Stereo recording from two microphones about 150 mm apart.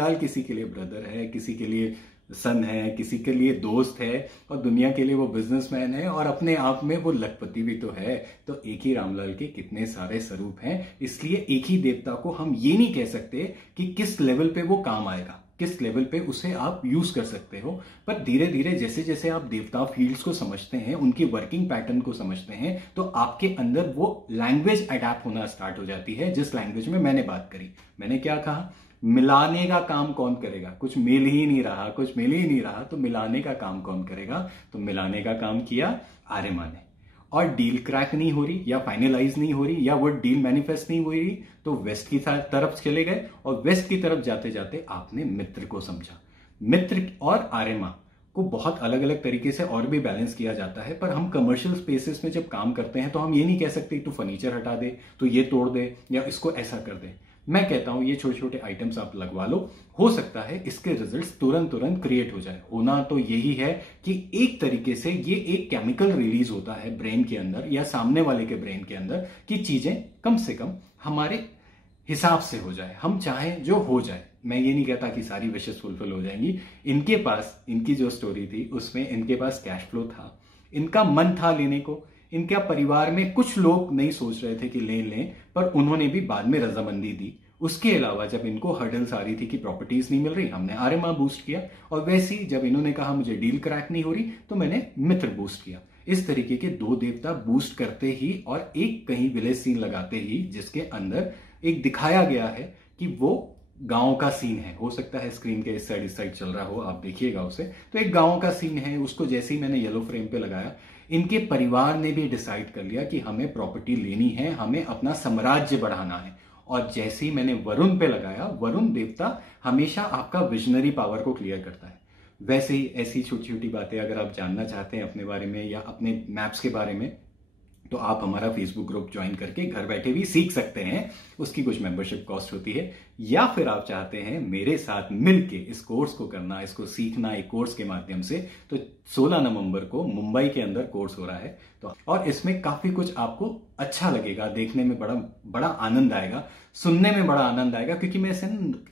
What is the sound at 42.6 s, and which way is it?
Speech, 15° left (ahead or behind).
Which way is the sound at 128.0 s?
15° left (ahead or behind).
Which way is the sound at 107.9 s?
15° left (ahead or behind).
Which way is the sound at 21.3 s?
15° left (ahead or behind).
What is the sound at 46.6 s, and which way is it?
Speech, 15° left (ahead or behind).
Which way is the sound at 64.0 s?
15° left (ahead or behind).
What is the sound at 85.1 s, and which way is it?
Speech, 15° left (ahead or behind).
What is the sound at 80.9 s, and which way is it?
Speech, 15° left (ahead or behind).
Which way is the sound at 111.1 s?
15° left (ahead or behind).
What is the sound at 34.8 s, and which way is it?
Speech, 15° left (ahead or behind).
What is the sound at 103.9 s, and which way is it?
Speech, 15° left (ahead or behind).